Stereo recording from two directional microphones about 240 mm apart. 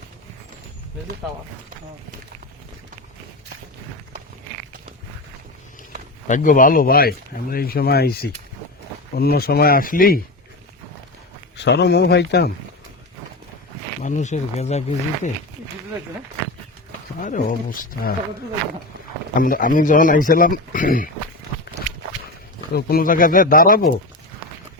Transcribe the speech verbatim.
Neydi tawa? ভাগ্য ভালো ভাই, আমরা এই সময় আইছি, অন্য সময় আসলেই সরমও পাইতাম মানুষের গেজাগেজিতে। আরে অবস্থা, আমি যখন আইছিলাম তো কোনো জায়গায় দাঁড়াবো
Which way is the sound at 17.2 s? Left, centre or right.
Left.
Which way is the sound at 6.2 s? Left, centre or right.
Left.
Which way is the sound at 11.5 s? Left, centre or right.
Left.